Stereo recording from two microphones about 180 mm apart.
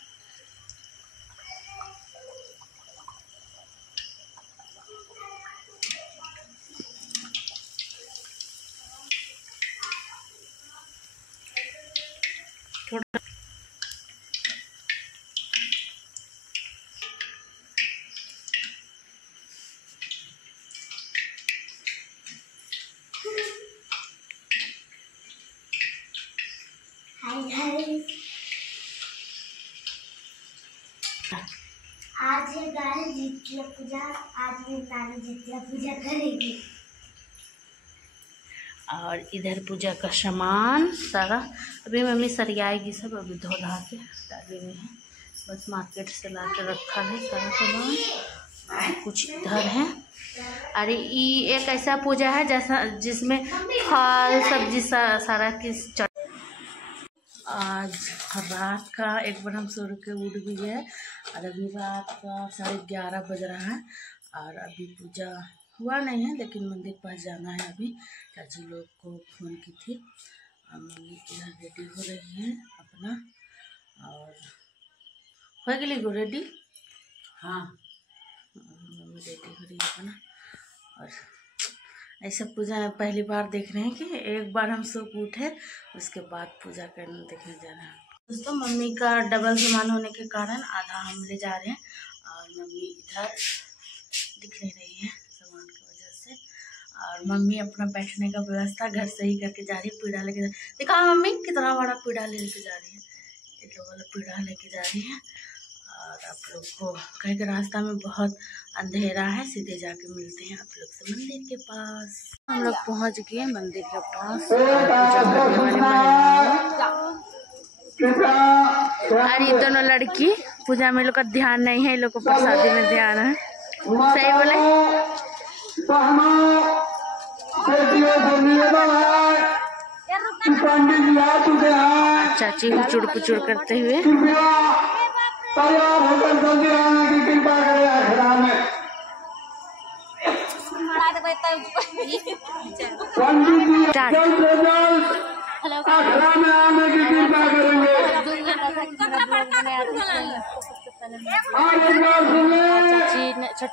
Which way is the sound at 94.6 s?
Centre (ahead or behind).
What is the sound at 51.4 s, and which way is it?
A woman's voice, 5° right (ahead or behind).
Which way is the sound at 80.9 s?
5° right (ahead or behind).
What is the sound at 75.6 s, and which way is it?
Speech, centre (ahead or behind).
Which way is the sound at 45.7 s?
Centre (ahead or behind).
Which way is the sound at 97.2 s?
10° left (ahead or behind).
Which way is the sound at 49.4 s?
Centre (ahead or behind).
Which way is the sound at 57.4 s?
5° right (ahead or behind).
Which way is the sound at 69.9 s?
5° right (ahead or behind).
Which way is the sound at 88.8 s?
5° right (ahead or behind).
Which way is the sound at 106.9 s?
5° right (ahead or behind).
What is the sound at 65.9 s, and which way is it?
Speech, 10° right (ahead or behind).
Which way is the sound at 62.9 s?
5° right (ahead or behind).